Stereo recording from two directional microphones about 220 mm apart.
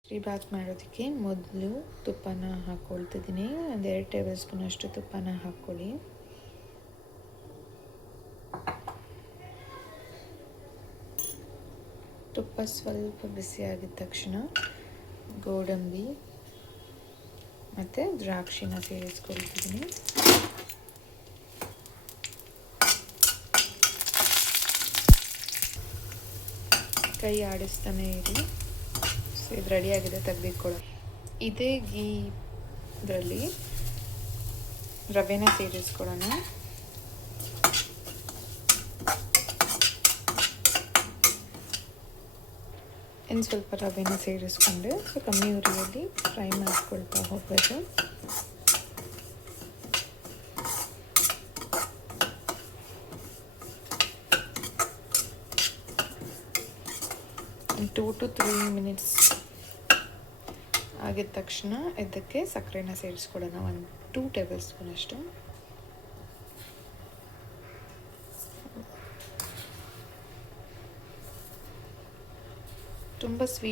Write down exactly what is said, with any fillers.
ಶ್ರೀ ಬಾತ್ ಮಾಡೋದಕ್ಕೆ ಮೊದಲು ತುಪ್ಪನ ಹಾಕ್ಕೊಳ್ತಿದ್ದೀನಿ. ಒಂದೆರಡು ಟೇಬಲ್ ಸ್ಪೂನ್ ಅಷ್ಟು ತುಪ್ಪನ ಹಾಕ್ಕೊಳ್ಳಿ. ತುಪ್ಪ ಸ್ವಲ್ಪ ಬಿಸಿಯಾಗಿದ ತಕ್ಷಣ ಗೋಡಂಬಿ ಮತ್ತು ದ್ರಾಕ್ಷಿನ ಸೇರಿಸ್ಕೊಳ್ತಿದ್ದೀನಿ. ಕೈ ಆಡಿಸ್ತಾನೆ ಇರಿ. ಸೊ ಇದು ರೆಡಿಯಾಗಿದೆ, ತೆಗೆದಿಟ್ಕೊಳ್ಳಿ. ಇದೇ ಗೀ ಇದರಲ್ಲಿ ರವೆನ ಸೇರಿಸ್ಕೊಳ್ಳೋಣ. ಇನ್ನು ಸ್ವಲ್ಪ ರವೆನ ಸೇರಿಸ್ಕೊಂಡೆ ಸೊ ಕಮ್ಮಿ ಉರಿಯಲ್ಲಿ ಫ್ರೈ ಮಾಡಿಕೊಳ್ತಾ ಹೋಗಬೇಕು. ಟೂ ಟು ತ್ರೀ ಮಿನಿಟ್ಸ್ ಆಗಿದ ತಕ್ಷಣ ಇದಕ್ಕೆ ಸಕ್ಕರೆನ ಸೇರಿಸ್ಕೊಳ್ಳೋಣ. ಒಂದು ಟೂ ಟೇಬಲ್ ಸ್ಪೂನ್ ಅಷ್ಟು. ತುಂಬ ಸ್ವೀಟ್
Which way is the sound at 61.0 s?
5° left (ahead or behind).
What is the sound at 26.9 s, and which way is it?
Cutlery, 5° left (ahead or behind).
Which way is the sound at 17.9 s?
10° left (ahead or behind).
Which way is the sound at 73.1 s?
Centre (ahead or behind).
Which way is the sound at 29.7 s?
5° left (ahead or behind).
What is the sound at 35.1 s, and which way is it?
Speech, centre (ahead or behind).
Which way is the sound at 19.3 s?
Centre (ahead or behind).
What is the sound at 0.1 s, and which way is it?
Speech, centre (ahead or behind).